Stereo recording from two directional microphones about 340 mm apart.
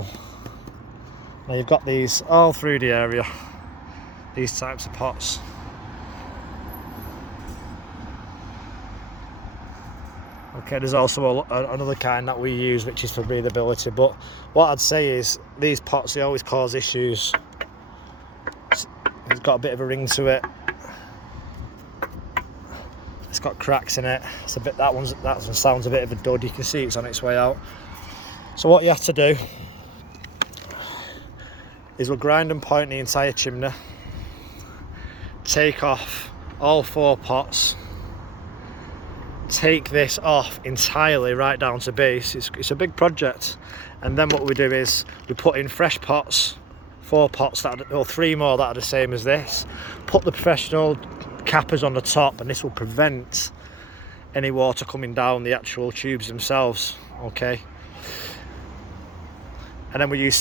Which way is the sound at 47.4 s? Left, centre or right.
Centre.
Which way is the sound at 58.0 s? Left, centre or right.
Centre.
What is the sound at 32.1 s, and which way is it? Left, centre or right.
Speech, centre.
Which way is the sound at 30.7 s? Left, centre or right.
Centre.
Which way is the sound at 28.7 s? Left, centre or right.
Centre.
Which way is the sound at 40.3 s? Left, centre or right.
Centre.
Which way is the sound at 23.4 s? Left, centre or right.
Centre.